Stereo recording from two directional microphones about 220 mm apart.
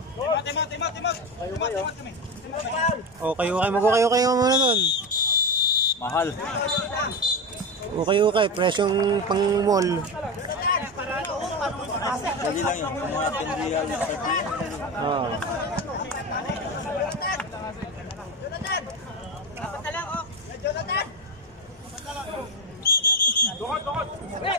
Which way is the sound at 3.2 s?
5° right (ahead or behind).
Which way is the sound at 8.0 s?
20° right (ahead or behind).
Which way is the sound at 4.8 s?
45° left (ahead or behind).